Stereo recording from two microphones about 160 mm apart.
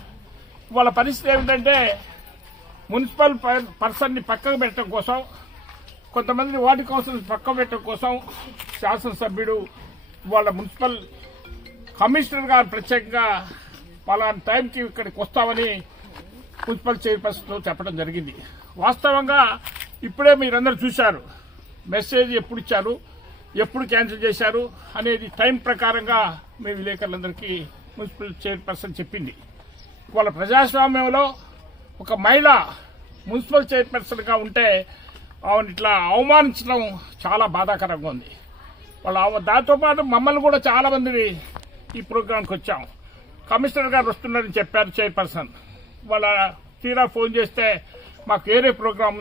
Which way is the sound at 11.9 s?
15° right (ahead or behind).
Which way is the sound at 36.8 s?
25° right (ahead or behind).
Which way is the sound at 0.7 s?
20° right (ahead or behind).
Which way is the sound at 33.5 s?
20° right (ahead or behind).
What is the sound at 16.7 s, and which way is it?
A man's voice, 20° right (ahead or behind).